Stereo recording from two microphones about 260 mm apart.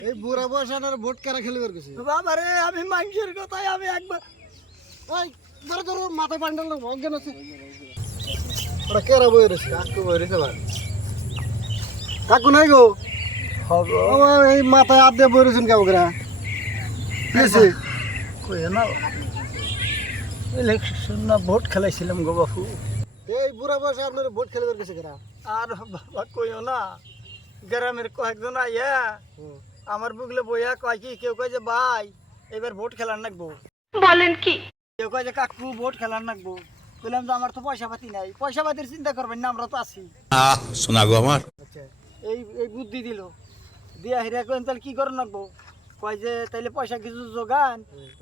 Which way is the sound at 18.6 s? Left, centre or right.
Centre.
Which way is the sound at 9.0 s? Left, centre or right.
Centre.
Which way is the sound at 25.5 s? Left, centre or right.
Centre.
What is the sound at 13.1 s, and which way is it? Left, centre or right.
Bird, centre.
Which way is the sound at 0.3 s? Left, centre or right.
Centre.